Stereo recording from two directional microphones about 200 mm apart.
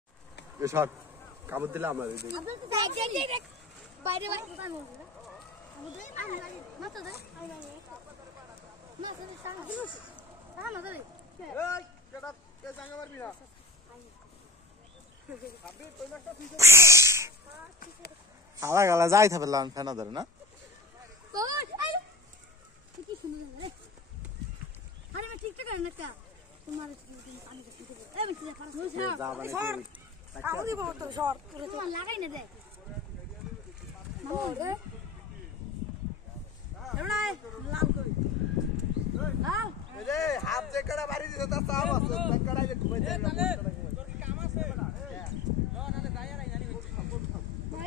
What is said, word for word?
এ সর কামড় দিলে আমরা দেখ দেখ দেখ দেখ বাইরে বাইরে কামড় দিলে কামড় দিলে আমি মারি মাথা দে আমি মারি মাথা দে সারা দিলস সারা মাথা দে এই কেডা কে জাঙ্গা মারবি না আবে তুই একটা ফিসে আলা গালা যাই থাকবে লান ফেনা ধরে না ওই এই কি সুন্দর রে আরে আমি ঠিক ঠিক করে না কা তোমার আমি দেখতে এই বেশি পারছ না সর কাউ দিব তো সর তুই তো লাগাই না দে ওরে এমনা লাল কই লাল এই রে হাত যে কড়া মারি দিছ তা সাপ আছে তা কড়া যে ঘুমাই দে তোর কি কাম আছে না না যাই আর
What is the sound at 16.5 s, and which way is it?
A man's voice, 15° right (ahead or behind).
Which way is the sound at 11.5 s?
10° left (ahead or behind).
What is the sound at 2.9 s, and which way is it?
Speech, 30° right (ahead or behind).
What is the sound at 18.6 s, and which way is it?
A man's voice, 15° right (ahead or behind).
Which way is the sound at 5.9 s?
40° left (ahead or behind).